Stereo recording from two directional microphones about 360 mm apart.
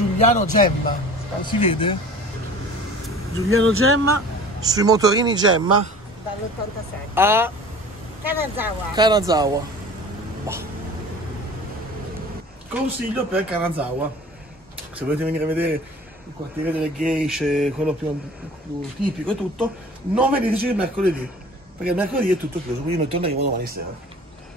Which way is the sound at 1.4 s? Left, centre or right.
Centre.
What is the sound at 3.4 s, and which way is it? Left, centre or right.
Speech, right.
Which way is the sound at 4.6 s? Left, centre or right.
Centre.